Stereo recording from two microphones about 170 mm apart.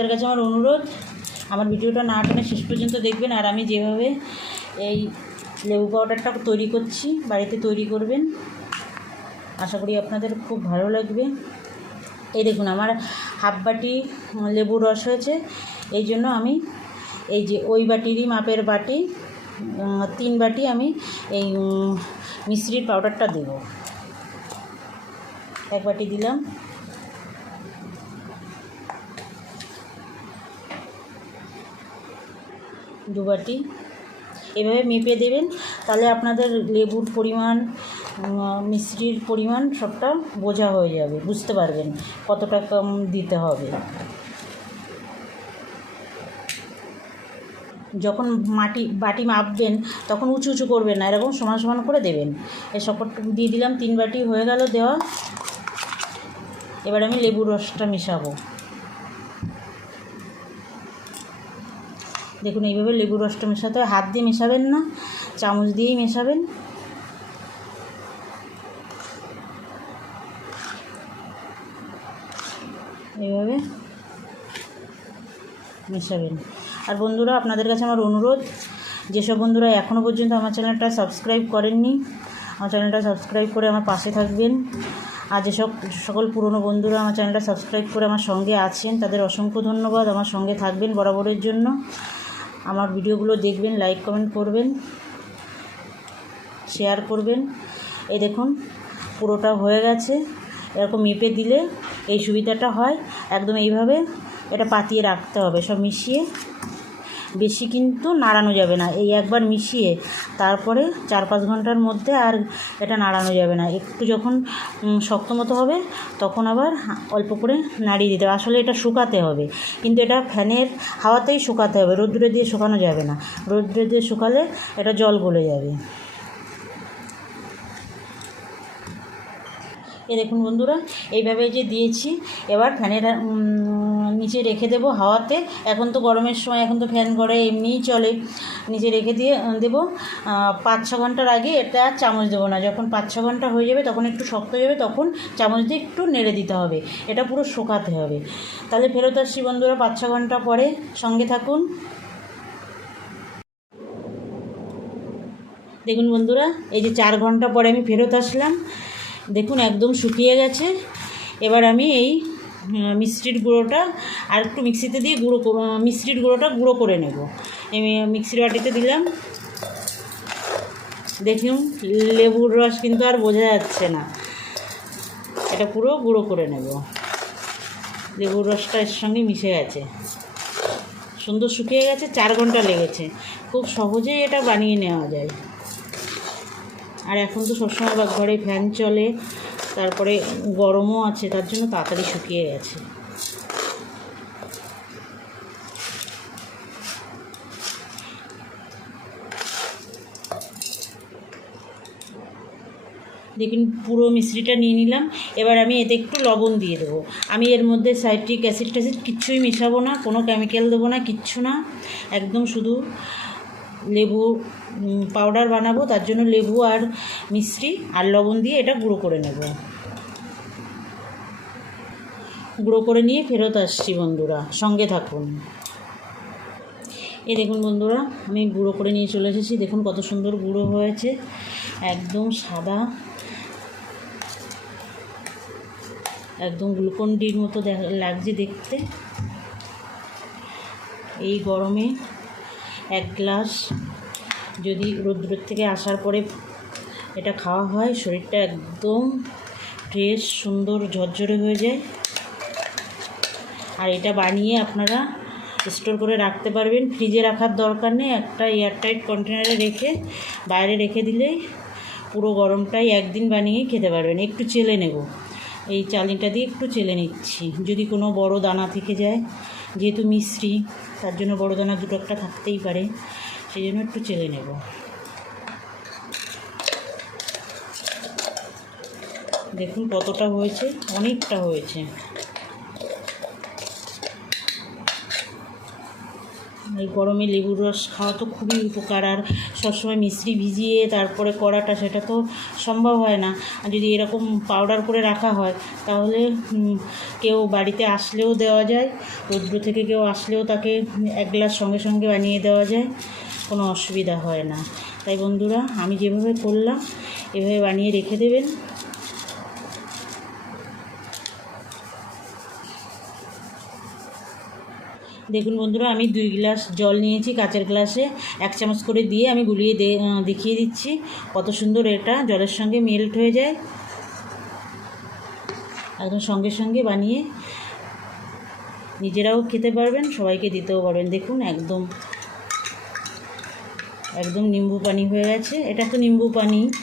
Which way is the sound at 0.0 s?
40° left (ahead or behind).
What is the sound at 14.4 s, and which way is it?
Speech, 25° left (ahead or behind).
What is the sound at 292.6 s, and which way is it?
Speech, 30° left (ahead or behind).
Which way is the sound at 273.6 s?
5° right (ahead or behind).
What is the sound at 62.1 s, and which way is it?
Speech, 20° left (ahead or behind).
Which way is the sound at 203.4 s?
35° left (ahead or behind).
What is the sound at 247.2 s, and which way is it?
Speech, 35° left (ahead or behind).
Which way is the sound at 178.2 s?
40° left (ahead or behind).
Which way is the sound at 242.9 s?
30° left (ahead or behind).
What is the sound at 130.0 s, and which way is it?
Speech, 30° left (ahead or behind).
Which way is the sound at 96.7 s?
20° left (ahead or behind).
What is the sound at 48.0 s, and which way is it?
Speech, 20° left (ahead or behind).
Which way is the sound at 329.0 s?
45° left (ahead or behind).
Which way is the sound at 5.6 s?
25° left (ahead or behind).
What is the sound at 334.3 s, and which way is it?
Speech, 45° left (ahead or behind).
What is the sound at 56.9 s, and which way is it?
Speech, 25° left (ahead or behind).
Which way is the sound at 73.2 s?
20° left (ahead or behind).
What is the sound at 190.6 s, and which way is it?
Speech, 35° left (ahead or behind).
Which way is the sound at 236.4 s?
35° left (ahead or behind).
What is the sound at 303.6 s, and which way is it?
Speech, 35° left (ahead or behind).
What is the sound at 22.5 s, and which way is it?
Speech, 25° left (ahead or behind).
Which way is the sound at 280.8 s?
50° left (ahead or behind).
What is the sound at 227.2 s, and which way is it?
Speech, 35° left (ahead or behind).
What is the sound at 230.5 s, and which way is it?
Speech, 45° left (ahead or behind).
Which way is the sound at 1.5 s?
25° left (ahead or behind).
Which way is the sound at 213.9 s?
35° left (ahead or behind).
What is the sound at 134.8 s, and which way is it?
Speech, 25° left (ahead or behind).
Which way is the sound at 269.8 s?
35° left (ahead or behind).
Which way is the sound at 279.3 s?
50° left (ahead or behind).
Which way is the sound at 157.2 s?
30° left (ahead or behind).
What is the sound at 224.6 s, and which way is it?
Speech, 25° left (ahead or behind).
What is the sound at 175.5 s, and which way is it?
A woman's voice, 30° left (ahead or behind).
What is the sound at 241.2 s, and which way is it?
Speech, 35° left (ahead or behind).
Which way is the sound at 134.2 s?
25° left (ahead or behind).